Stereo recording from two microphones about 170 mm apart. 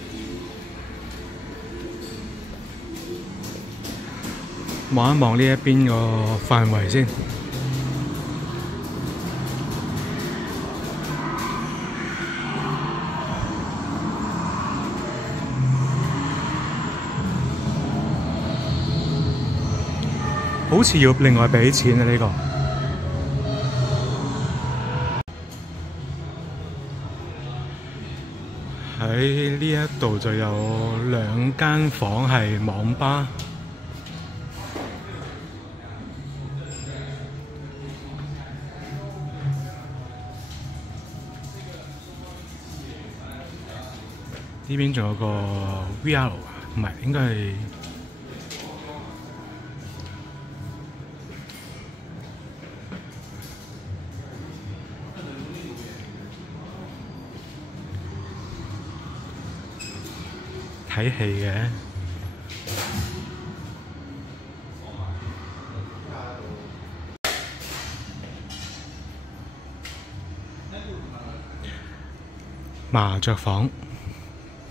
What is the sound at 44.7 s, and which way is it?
Speech, 5° right (ahead or behind).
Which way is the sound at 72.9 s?
5° right (ahead or behind).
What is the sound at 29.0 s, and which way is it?
Speech, 15° right (ahead or behind).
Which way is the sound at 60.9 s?
10° right (ahead or behind).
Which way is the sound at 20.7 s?
15° right (ahead or behind).